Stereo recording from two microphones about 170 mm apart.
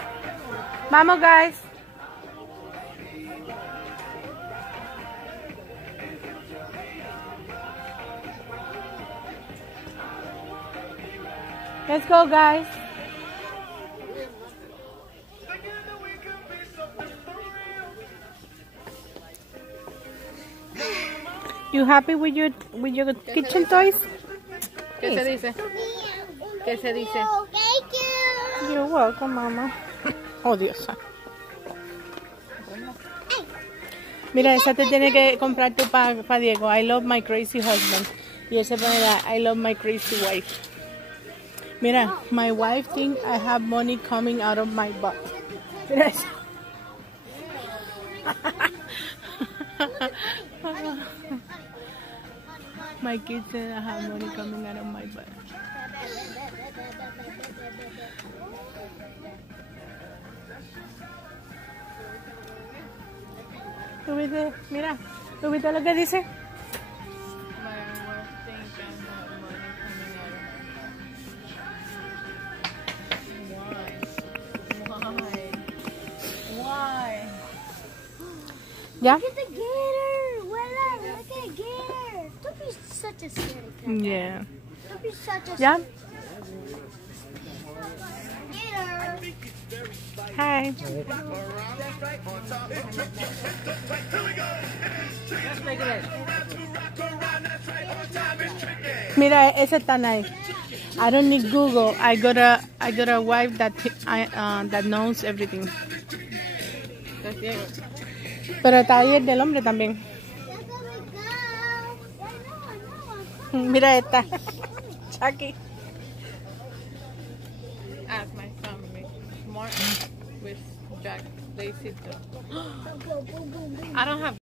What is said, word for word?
Vamos, guys. Let's go, guys. You happy with your with your kitchen toys? ¿Qué se dice? ¿Qué se dice? Thank you. You're welcome, Mama. Oh, Dios. Mira, esa te tiene que comprar tú para pa Diego. I love my crazy husband. Y él se pone la I love my crazy wife. Mira, my wife thinks I have money coming out of my butt. Mira eso. My kids say I have money coming out of my butt. ¿Tú viste? Mira, ¿tú viste lo que dice? Yeah? Look at the gator! Willa, look at the gator! Don't be such a scaredy cat. Yeah. Don't be such a yeah? Gator! Hi. Mira, ese está nice. I don't need Google. I got a I got a wife that I uh, that knows everything. Pero está ahí el del hombre también. Mira esta. Chucky. As my family. Martin with Jack. They sit there. I don't have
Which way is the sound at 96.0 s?
55° left (ahead or behind).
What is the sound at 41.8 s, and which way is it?
Speech, 40° left (ahead or behind).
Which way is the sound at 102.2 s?
5° left (ahead or behind).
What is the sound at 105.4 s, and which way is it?
Music, 70° left (ahead or behind).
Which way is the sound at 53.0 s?
10° right (ahead or behind).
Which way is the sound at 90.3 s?
45° left (ahead or behind).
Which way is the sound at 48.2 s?
20° left (ahead or behind).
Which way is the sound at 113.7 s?
25° left (ahead or behind).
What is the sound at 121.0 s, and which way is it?
Vehicle, centre (ahead or behind).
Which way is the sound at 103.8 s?
Centre (ahead or behind).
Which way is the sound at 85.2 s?
15° right (ahead or behind).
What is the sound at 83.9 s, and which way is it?
A woman's voice, 35° left (ahead or behind).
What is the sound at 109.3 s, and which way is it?
Speech, 35° left (ahead or behind).